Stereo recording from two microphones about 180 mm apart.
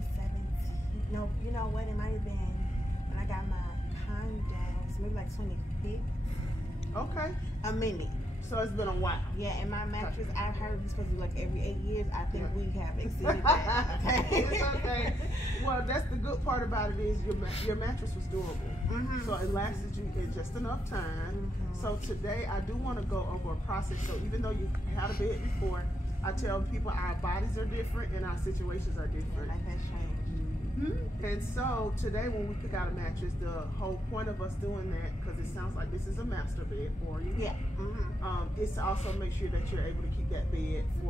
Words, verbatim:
seventeen. No, you know what? It might have been when I got my condos, maybe like twenty-fifth. Okay. A minute. So it's been a while. Yeah, and my mattress, I heard you're supposed to be like every eight years. I think yeah. we have exceeded that. Okay. It's okay. Well, that's the good part about it is your your mattress was durable. Mm-hmm. So it lasted you in just enough time. Mm-hmm. So today I do want to go over a process. So even though you had a bed before, I tell people our bodies are different and our situations are different. Yeah, life has changed. Mm-hmm. And so today when we pick out a mattress, the whole point of us doing that, because it sounds like this is a master bed for you. Yeah. Mm-hmm. um, it's to also make sure that you're able to keep that bed for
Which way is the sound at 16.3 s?
15° left (ahead or behind).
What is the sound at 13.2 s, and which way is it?
Speech, 15° left (ahead or behind).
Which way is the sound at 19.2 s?
15° left (ahead or behind).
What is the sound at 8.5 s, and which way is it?
Speech, 15° left (ahead or behind).